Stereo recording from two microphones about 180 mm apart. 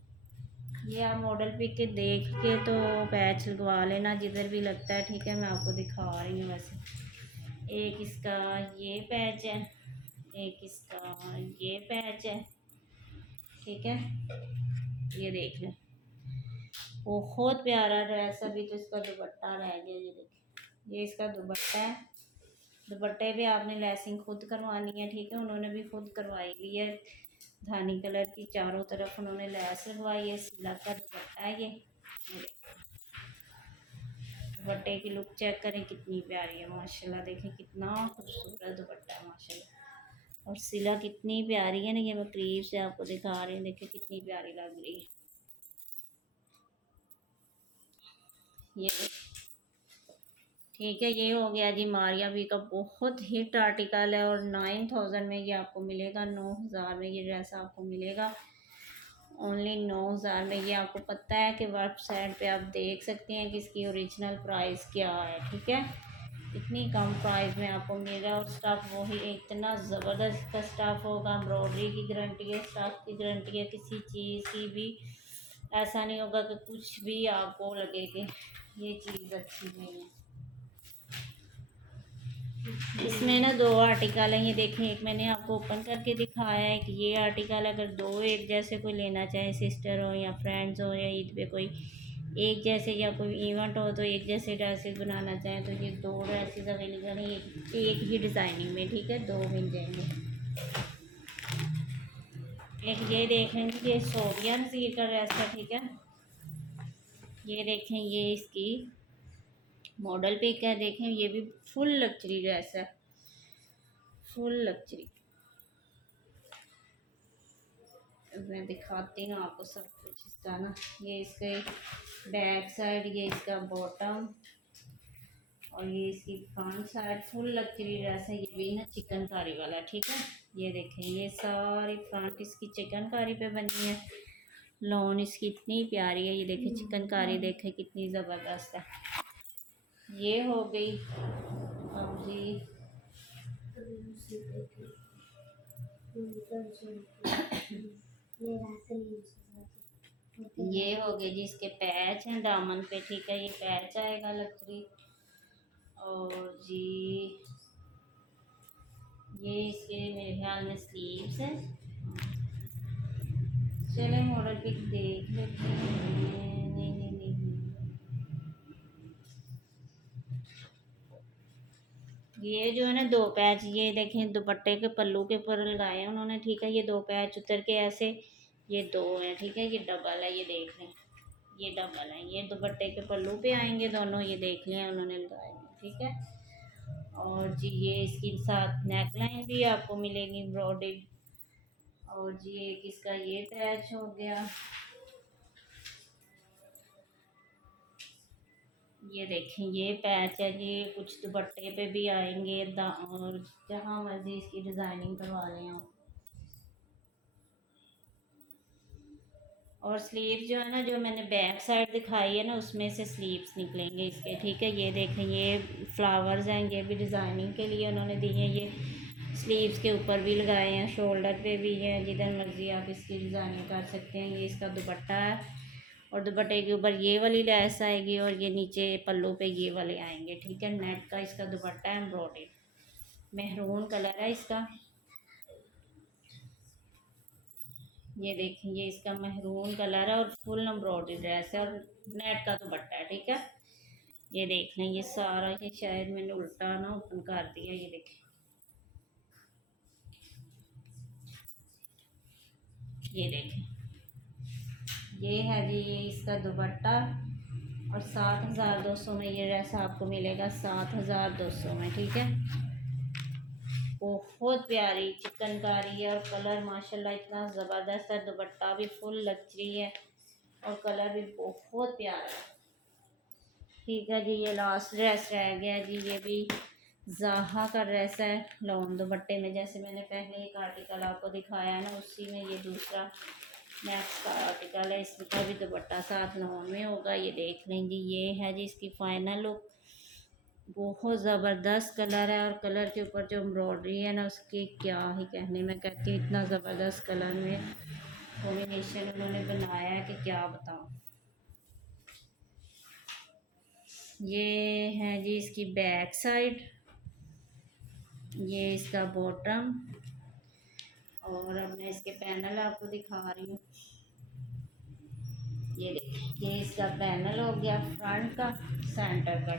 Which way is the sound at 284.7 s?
45° right (ahead or behind).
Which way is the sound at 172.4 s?
50° right (ahead or behind).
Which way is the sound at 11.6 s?
40° right (ahead or behind).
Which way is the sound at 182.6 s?
45° right (ahead or behind).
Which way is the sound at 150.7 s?
50° right (ahead or behind).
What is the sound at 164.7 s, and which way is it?
Speech, 50° right (ahead or behind).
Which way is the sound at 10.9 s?
50° right (ahead or behind).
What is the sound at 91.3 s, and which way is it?
Speech, 45° right (ahead or behind).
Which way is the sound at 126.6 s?
45° right (ahead or behind).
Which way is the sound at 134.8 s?
50° right (ahead or behind).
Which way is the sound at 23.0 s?
45° right (ahead or behind).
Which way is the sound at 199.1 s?
50° right (ahead or behind).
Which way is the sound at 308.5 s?
55° right (ahead or behind).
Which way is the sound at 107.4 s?
45° right (ahead or behind).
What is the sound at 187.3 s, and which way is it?
Speech, 50° right (ahead or behind).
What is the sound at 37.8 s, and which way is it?
Speech, 50° right (ahead or behind).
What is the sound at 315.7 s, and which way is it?
Speech, 35° right (ahead or behind).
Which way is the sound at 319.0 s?
25° right (ahead or behind).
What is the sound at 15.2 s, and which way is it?
Music, 50° right (ahead or behind).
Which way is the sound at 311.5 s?
55° right (ahead or behind).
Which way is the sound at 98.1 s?
55° right (ahead or behind).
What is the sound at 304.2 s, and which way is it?
Speech, 60° right (ahead or behind).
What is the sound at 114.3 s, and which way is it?
Speech, 55° right (ahead or behind).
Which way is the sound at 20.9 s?
50° right (ahead or behind).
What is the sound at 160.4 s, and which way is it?
A woman's voice, 35° right (ahead or behind).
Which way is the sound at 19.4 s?
50° right (ahead or behind).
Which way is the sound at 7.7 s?
50° right (ahead or behind).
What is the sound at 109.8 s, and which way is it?
A woman's voice, 35° right (ahead or behind).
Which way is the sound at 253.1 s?
45° right (ahead or behind).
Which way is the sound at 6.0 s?
50° right (ahead or behind).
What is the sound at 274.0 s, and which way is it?
Speech, 25° right (ahead or behind).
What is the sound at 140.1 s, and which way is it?
Speech, 35° right (ahead or behind).